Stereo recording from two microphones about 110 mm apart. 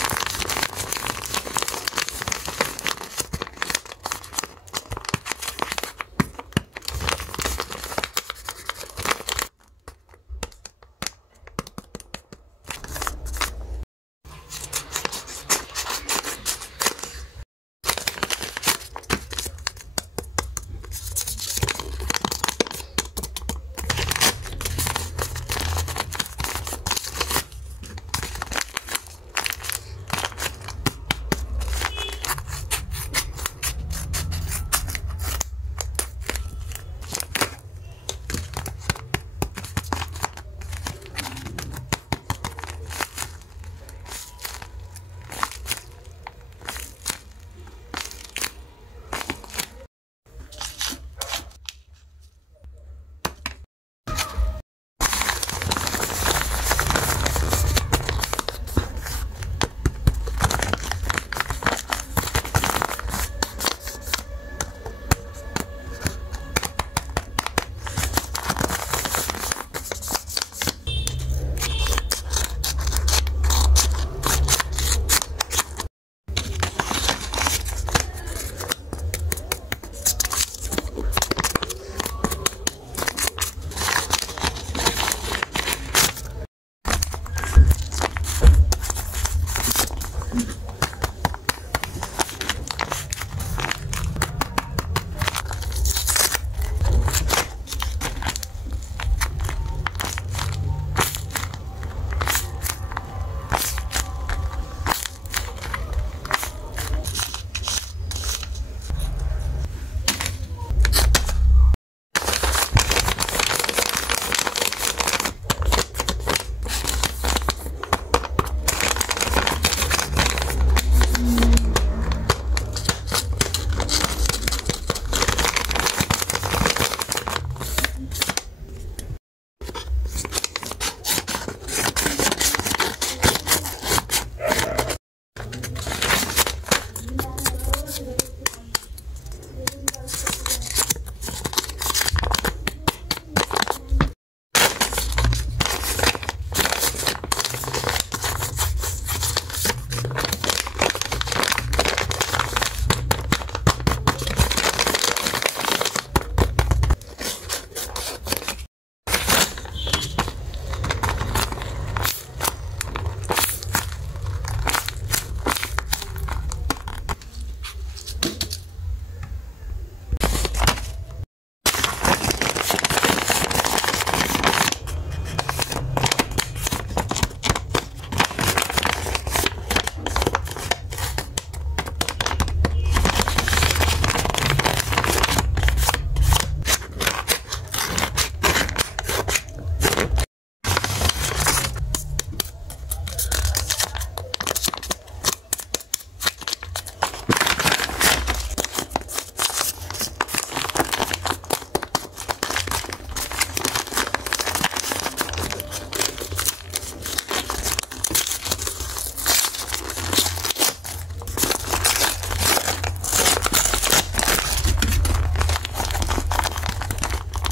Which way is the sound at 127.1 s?
Centre (ahead or behind).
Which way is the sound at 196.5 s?
Centre (ahead or behind).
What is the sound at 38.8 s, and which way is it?
Shuffling cards, 15° left (ahead or behind).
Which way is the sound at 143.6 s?
Centre (ahead or behind).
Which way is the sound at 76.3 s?
Centre (ahead or behind).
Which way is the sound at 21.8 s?
Centre (ahead or behind).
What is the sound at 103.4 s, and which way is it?
Crushing, centre (ahead or behind).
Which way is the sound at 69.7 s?
Centre (ahead or behind).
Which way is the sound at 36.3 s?
5° right (ahead or behind).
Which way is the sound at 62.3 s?
Centre (ahead or behind).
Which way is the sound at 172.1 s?
30° right (ahead or behind).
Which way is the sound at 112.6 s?
15° right (ahead or behind).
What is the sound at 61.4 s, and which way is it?
Crumpling, centre (ahead or behind).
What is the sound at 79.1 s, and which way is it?
Scissors, 25° left (ahead or behind).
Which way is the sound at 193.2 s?
Centre (ahead or behind).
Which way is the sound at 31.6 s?
Centre (ahead or behind).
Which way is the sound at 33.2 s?
5° left (ahead or behind).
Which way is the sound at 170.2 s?
Centre (ahead or behind).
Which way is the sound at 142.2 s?
20° left (ahead or behind).